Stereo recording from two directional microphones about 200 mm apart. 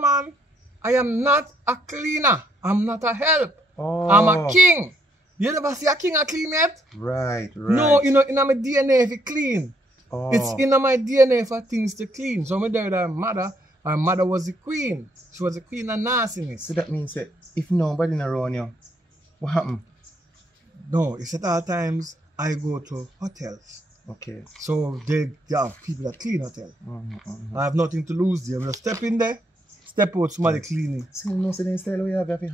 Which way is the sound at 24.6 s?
5° right (ahead or behind).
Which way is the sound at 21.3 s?
20° right (ahead or behind).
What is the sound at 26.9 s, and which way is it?
Speech, 5° left (ahead or behind).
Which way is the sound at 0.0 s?
15° right (ahead or behind).